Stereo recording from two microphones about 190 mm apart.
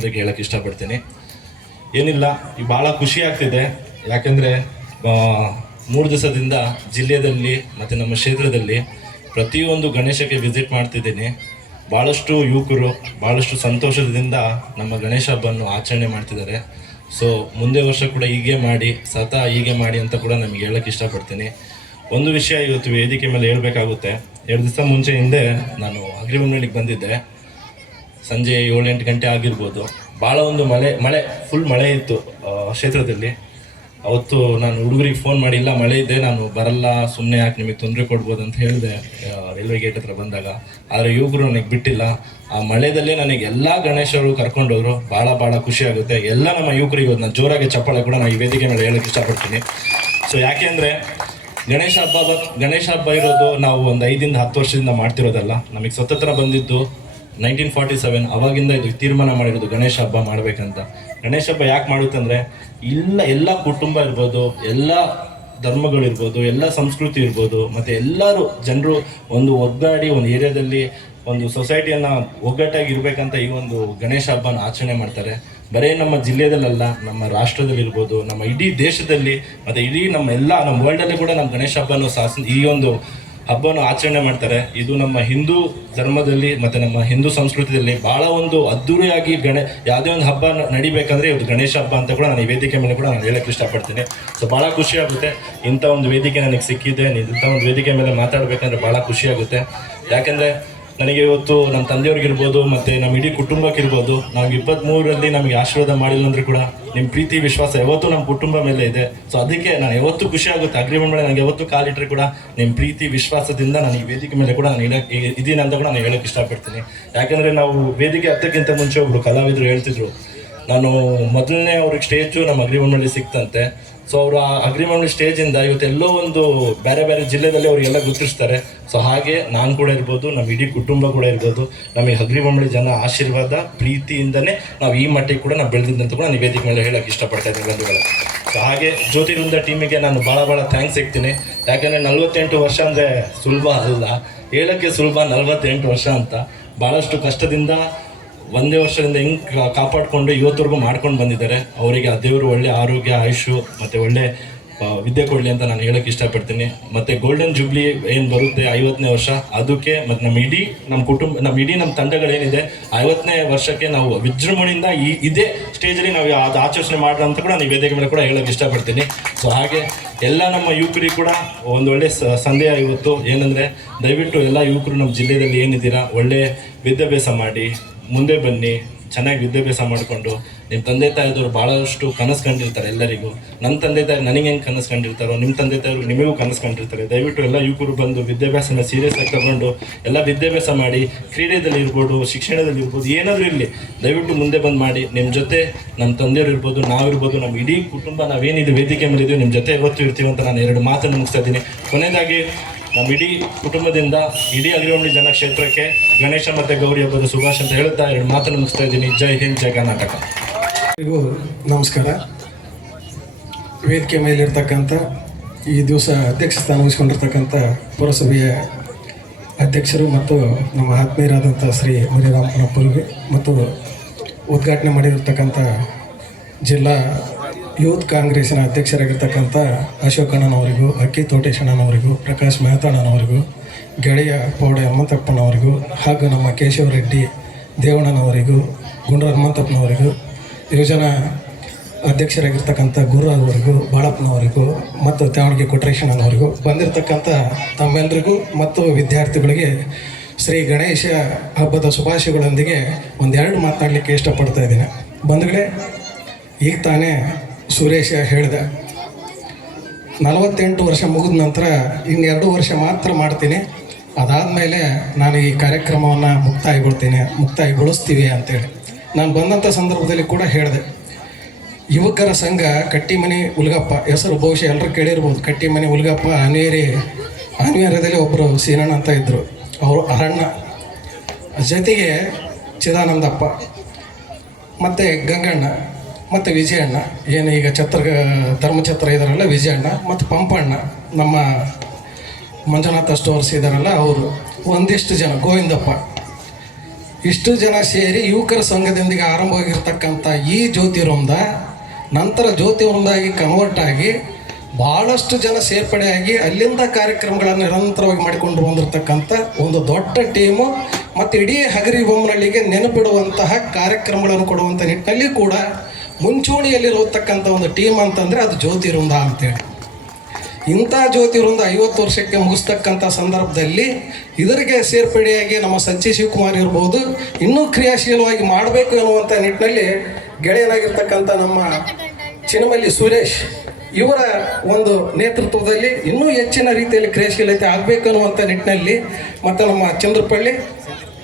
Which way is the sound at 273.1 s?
65° left (ahead or behind).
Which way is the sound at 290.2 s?
65° left (ahead or behind).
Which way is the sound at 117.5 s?
55° left (ahead or behind).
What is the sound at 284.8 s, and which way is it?
A man's voice, 65° left (ahead or behind).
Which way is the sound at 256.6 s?
65° left (ahead or behind).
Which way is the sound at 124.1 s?
55° left (ahead or behind).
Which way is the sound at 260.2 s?
65° left (ahead or behind).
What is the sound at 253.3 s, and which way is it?
A man's voice, 60° left (ahead or behind).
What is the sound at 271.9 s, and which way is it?
A man's voice, 65° left (ahead or behind).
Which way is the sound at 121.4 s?
55° left (ahead or behind).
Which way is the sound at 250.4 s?
60° left (ahead or behind).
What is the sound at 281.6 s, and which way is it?
A man's voice, 65° left (ahead or behind).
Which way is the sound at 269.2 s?
65° left (ahead or behind).